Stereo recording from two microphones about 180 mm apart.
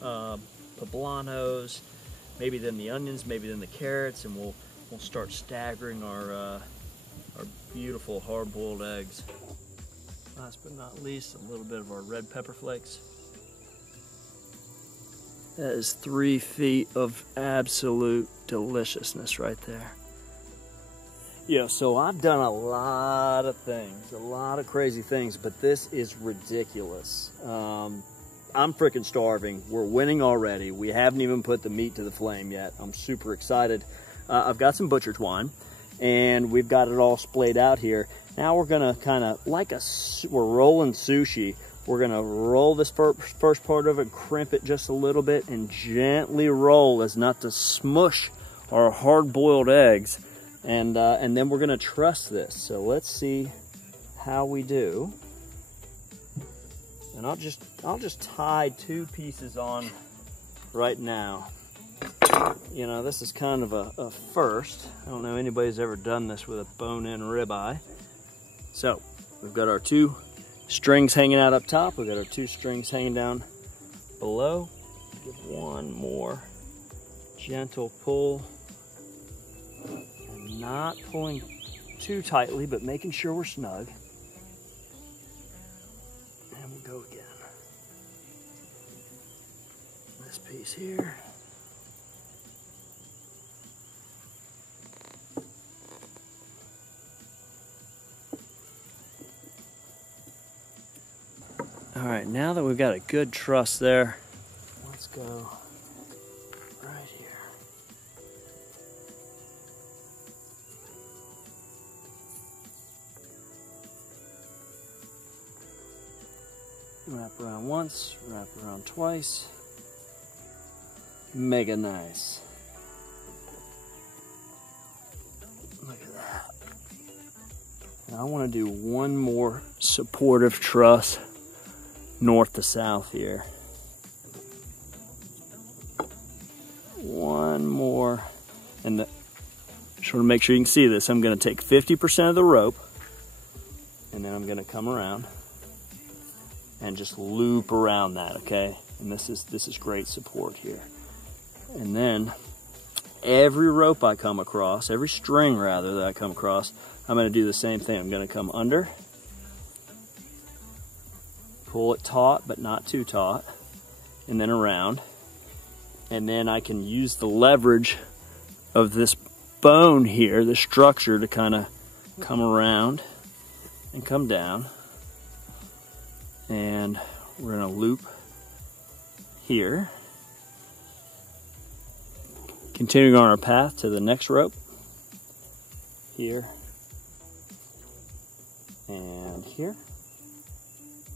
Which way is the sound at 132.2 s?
30° left (ahead or behind).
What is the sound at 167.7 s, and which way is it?
Speech, 10° left (ahead or behind).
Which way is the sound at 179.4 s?
30° left (ahead or behind).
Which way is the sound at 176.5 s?
30° left (ahead or behind).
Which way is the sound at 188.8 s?
25° left (ahead or behind).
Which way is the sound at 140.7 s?
35° left (ahead or behind).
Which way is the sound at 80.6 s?
10° left (ahead or behind).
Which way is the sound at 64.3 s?
35° left (ahead or behind).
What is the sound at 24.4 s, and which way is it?
Speech, 25° left (ahead or behind).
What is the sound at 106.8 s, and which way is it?
Whispering, 30° left (ahead or behind).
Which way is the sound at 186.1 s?
25° left (ahead or behind).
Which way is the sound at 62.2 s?
30° left (ahead or behind).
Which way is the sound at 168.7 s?
30° left (ahead or behind).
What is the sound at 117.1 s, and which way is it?
Cricket, 30° left (ahead or behind).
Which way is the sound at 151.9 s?
25° left (ahead or behind).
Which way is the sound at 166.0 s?
25° left (ahead or behind).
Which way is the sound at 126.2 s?
30° left (ahead or behind).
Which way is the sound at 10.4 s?
Centre (ahead or behind).